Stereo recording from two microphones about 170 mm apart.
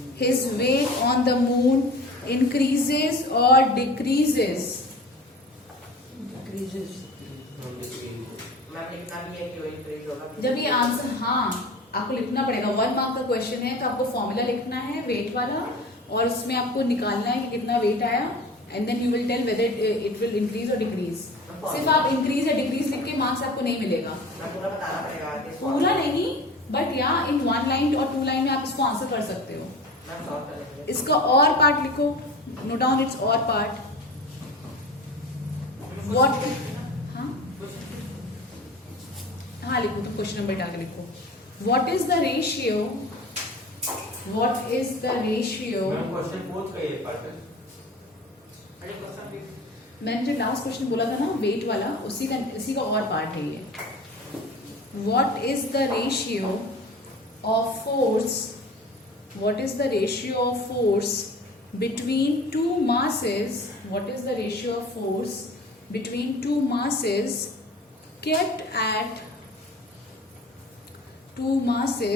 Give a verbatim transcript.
his weight on the moon increases or decreases? Decreases. जब ये answer, हाँ आपको लिखना पड़ेगा, वन मार्क का क्वेश्चन है तो आपको फॉर्मूला लिखना है वेट वाला और इसमें आपको निकालना है कि कितना वेट आया and then you will tell whether it will increase और डिक्रीज। सिर्फ आप इंक्रीज या डिक्रीज लिख के मार्क्स आपको नहीं मिलेगा, पूरा नहीं, बट या इन वन लाइन और टू लाइन में आप इसको आंसर कर सकते हो। इसका और पार्ट लिखो, नोट डाउन इट्स और पार्ट। व्हाट, हाँ हाँ लिखो, तो क्वेश्चन नंबर डाल के लिखो। What is the ratio, what is the ratio, मैंने जो लास्ट क्वेश्चन बोला था ना वेट वाला, उसी का इसी का और पार्ट है ये। What is the ratio of force, what is the ratio of force between two masses, what is the ratio of force between two masses kept at two masses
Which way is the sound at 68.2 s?
70° left (ahead or behind).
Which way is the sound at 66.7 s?
70° left (ahead or behind).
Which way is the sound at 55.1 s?
70° left (ahead or behind).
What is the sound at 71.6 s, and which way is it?
A woman's voice, 70° left (ahead or behind).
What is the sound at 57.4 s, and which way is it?
A woman's voice, 70° left (ahead or behind).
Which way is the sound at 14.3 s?
70° left (ahead or behind).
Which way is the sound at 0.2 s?
70° left (ahead or behind).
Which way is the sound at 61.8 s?
70° left (ahead or behind).